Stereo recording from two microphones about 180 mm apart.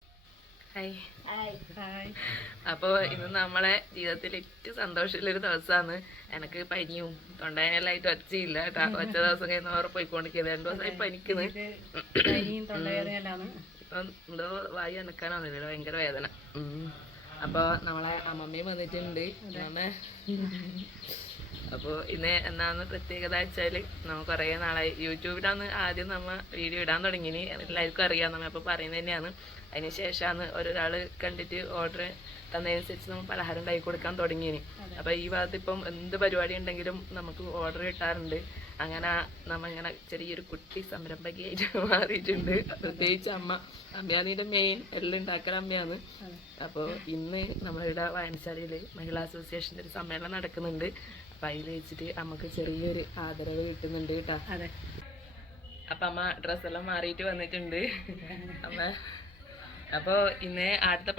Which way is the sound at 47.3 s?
25° left (ahead or behind).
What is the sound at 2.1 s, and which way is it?
Speech, 10° left (ahead or behind).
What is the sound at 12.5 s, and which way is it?
Speech, 10° right (ahead or behind).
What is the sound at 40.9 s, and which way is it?
Speech, 10° left (ahead or behind).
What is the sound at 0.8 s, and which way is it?
Speech, 5° left (ahead or behind).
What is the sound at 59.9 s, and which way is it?
Speech, 10° left (ahead or behind).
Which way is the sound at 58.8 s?
25° left (ahead or behind).